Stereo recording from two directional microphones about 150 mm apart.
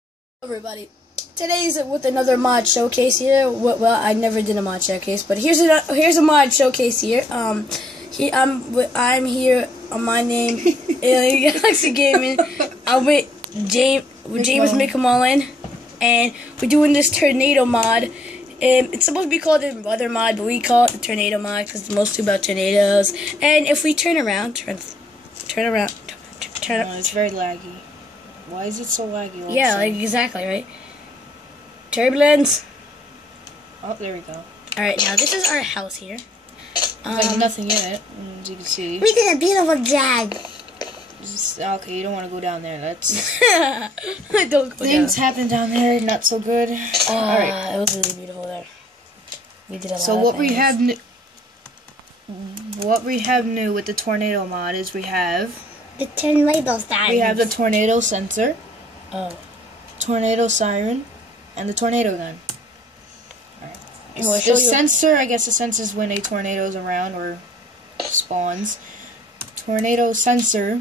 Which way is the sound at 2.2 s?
25° right (ahead or behind).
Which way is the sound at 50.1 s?
70° right (ahead or behind).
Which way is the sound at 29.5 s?
10° right (ahead or behind).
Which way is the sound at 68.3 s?
55° right (ahead or behind).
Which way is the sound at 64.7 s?
60° right (ahead or behind).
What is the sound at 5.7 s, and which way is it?
A woman's voice, 5° right (ahead or behind).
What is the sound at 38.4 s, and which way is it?
Speech, 60° right (ahead or behind).